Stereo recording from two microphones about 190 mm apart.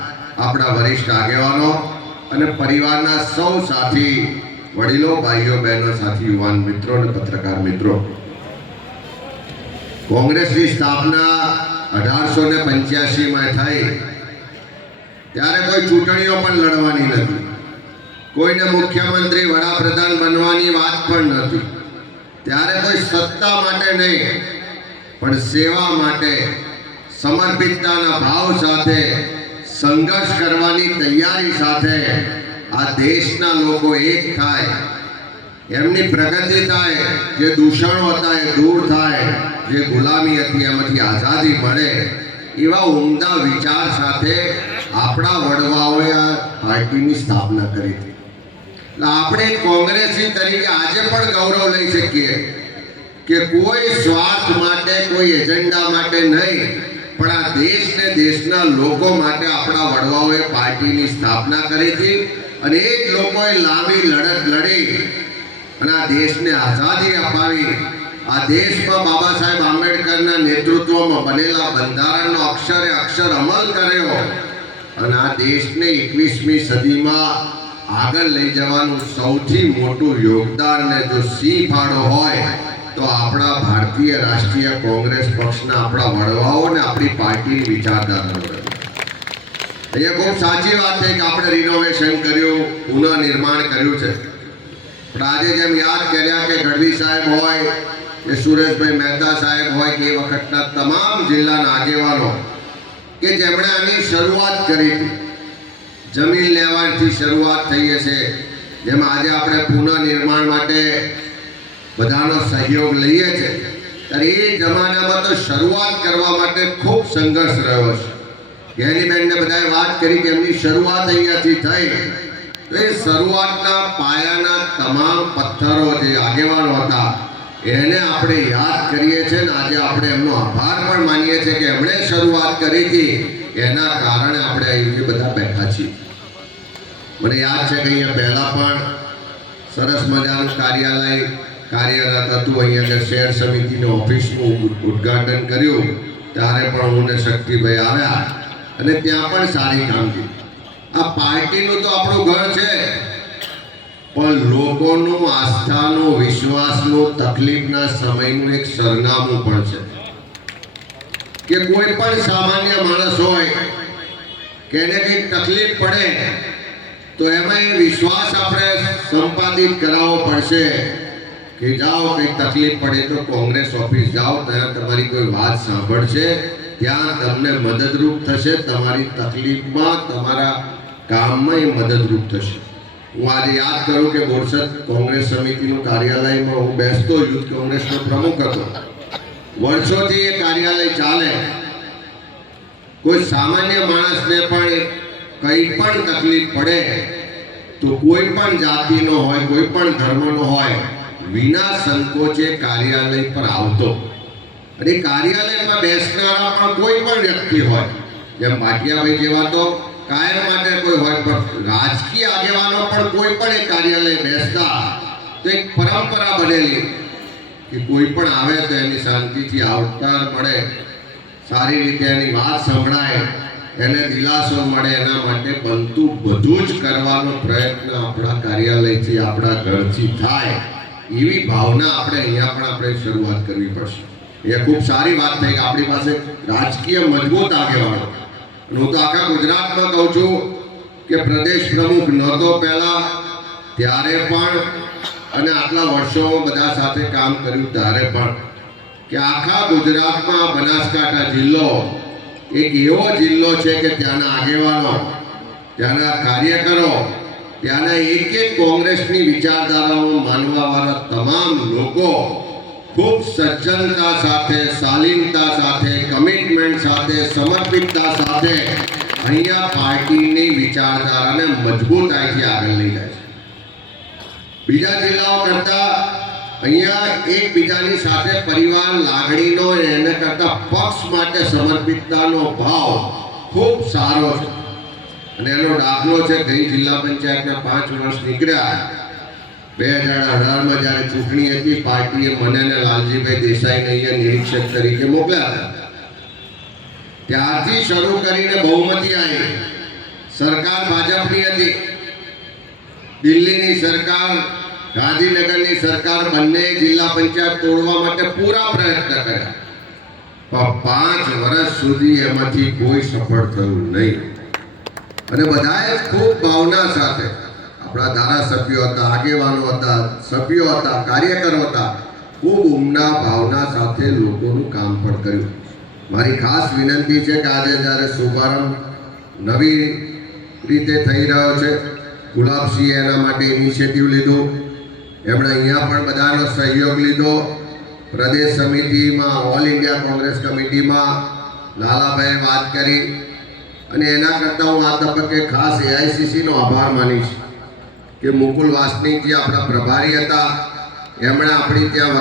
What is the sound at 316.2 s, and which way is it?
A man's voice, 60° right (ahead or behind).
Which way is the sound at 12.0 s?
85° right.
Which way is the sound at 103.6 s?
90° right.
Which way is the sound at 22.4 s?
90° right.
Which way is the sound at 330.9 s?
65° right (ahead or behind).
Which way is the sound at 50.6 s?
85° right.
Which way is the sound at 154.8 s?
75° right (ahead or behind).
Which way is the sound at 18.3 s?
85° right.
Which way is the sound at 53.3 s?
90° right.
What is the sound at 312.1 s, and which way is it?
A man's voice, 90° right.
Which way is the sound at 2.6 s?
90° right.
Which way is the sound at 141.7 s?
75° right (ahead or behind).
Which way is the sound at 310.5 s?
85° right.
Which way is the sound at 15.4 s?
85° right.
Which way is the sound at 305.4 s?
90° right.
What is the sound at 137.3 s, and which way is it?
Speech, 75° right (ahead or behind).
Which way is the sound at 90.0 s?
85° right.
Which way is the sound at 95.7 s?
85° right.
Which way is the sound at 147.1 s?
80° right.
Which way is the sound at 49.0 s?
90° right.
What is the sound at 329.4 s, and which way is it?
A man's voice, 65° right (ahead or behind).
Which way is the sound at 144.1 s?
75° right (ahead or behind).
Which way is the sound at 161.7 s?
70° right (ahead or behind).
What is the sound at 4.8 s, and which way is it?
A man's voice, 90° right.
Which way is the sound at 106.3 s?
85° right.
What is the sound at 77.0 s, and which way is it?
A man's voice, 85° right.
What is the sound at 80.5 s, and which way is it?
A man's voice, 80° right.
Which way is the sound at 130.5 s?
80° right.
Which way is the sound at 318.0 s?
60° right (ahead or behind).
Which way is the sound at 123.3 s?
80° right.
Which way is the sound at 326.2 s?
65° right (ahead or behind).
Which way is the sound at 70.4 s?
80° right.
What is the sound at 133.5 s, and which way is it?
Speech, 75° right (ahead or behind).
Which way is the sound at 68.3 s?
85° right.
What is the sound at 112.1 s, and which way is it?
A man's voice, 85° right.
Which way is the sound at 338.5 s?
65° right (ahead or behind).